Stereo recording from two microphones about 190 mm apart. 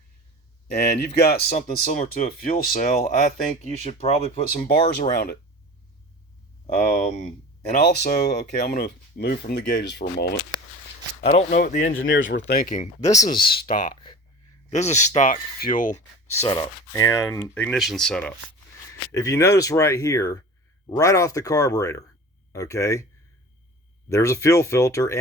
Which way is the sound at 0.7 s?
60° left (ahead or behind).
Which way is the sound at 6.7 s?
50° left (ahead or behind).